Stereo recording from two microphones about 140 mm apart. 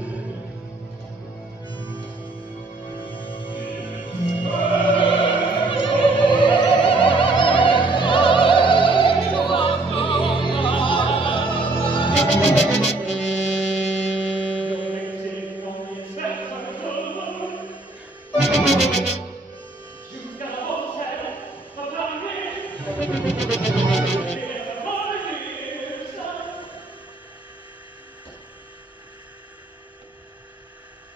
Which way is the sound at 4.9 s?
40° left (ahead or behind).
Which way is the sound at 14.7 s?
10° right (ahead or behind).